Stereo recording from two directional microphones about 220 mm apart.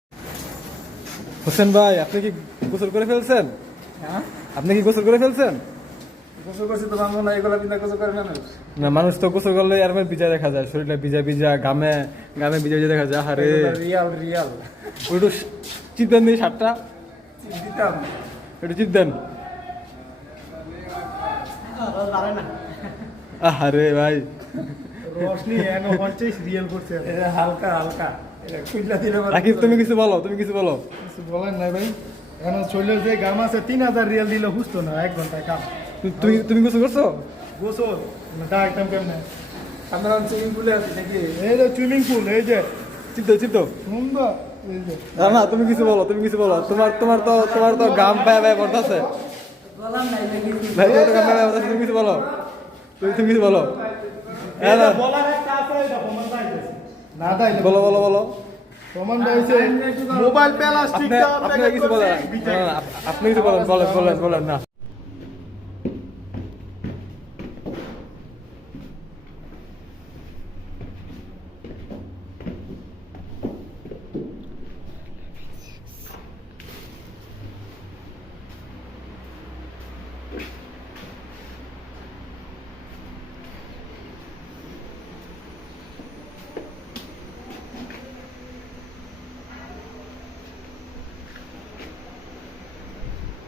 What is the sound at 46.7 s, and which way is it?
A man's voice, 10° right (ahead or behind).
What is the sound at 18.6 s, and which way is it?
A man's voice, 5° right (ahead or behind).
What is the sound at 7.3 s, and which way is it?
A man's voice, 15° right (ahead or behind).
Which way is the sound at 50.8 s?
5° right (ahead or behind).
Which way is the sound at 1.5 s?
15° right (ahead or behind).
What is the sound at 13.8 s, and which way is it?
A man's voice, 20° right (ahead or behind).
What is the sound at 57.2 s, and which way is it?
A man's voice, 10° right (ahead or behind).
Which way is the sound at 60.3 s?
Centre (ahead or behind).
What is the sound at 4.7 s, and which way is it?
A man's voice, 10° right (ahead or behind).